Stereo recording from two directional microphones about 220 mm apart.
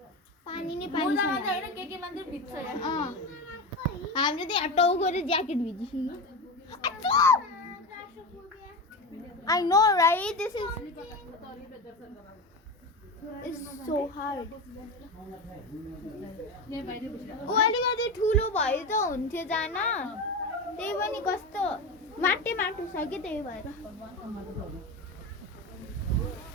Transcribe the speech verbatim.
पानी ने पानी से है ना के के मंदिर बीच है हां हमने तो अटो को जैकेट बीजी थी I know right this is it's so hard ओ अलिकति ठुलो भयो त हुन्थ्यो जान त्यही पनि कस्तो माटे माटो छ के त्यही भएर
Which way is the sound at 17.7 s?
25° left (ahead or behind).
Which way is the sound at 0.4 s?
25° left (ahead or behind).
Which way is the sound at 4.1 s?
20° left (ahead or behind).